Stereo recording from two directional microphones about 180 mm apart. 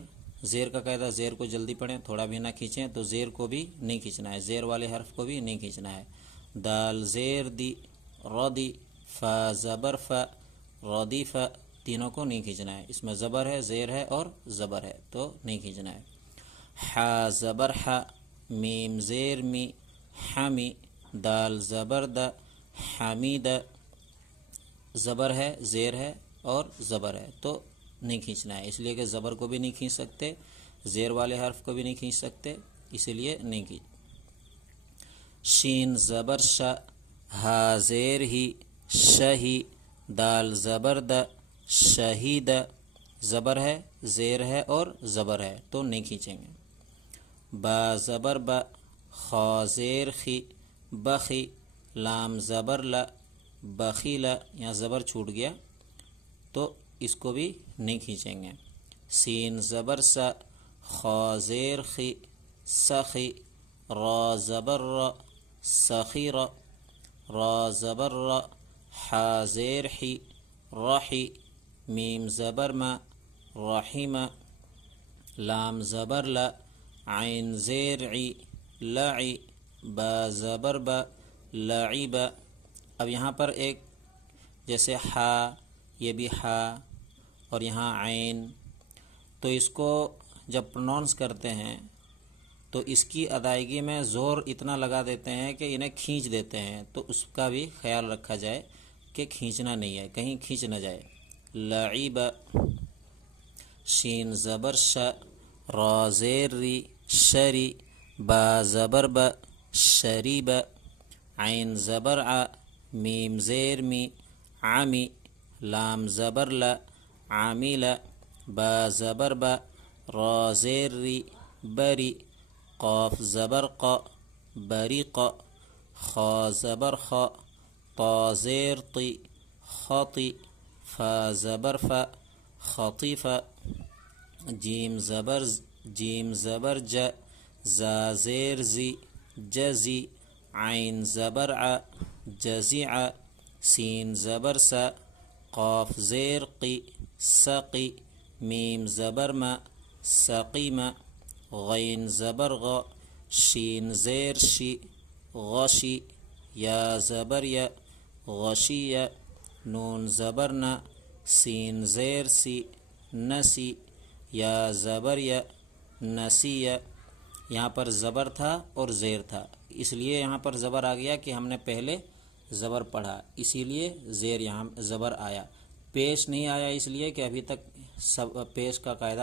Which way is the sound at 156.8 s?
45° right (ahead or behind).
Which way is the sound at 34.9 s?
40° right (ahead or behind).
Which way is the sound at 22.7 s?
40° right (ahead or behind).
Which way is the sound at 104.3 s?
35° right (ahead or behind).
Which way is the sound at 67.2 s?
35° right (ahead or behind).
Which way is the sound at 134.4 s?
40° right (ahead or behind).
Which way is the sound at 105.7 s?
50° right (ahead or behind).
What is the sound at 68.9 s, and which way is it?
Speech, 40° right (ahead or behind).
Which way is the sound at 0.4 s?
40° right (ahead or behind).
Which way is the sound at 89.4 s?
35° right (ahead or behind).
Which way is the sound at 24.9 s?
35° right (ahead or behind).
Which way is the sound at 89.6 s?
35° right (ahead or behind).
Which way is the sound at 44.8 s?
40° right (ahead or behind).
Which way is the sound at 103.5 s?
35° right (ahead or behind).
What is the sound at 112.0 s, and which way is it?
Speech, 45° right (ahead or behind).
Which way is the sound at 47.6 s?
40° right (ahead or behind).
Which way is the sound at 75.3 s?
40° right (ahead or behind).